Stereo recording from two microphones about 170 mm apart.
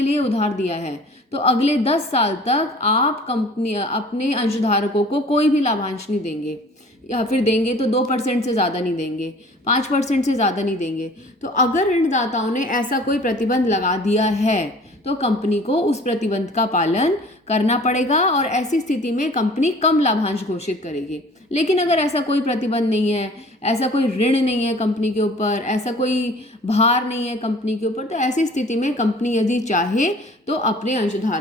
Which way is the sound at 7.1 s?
40° left (ahead or behind).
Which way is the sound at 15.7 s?
40° left (ahead or behind).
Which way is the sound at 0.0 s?
40° left (ahead or behind).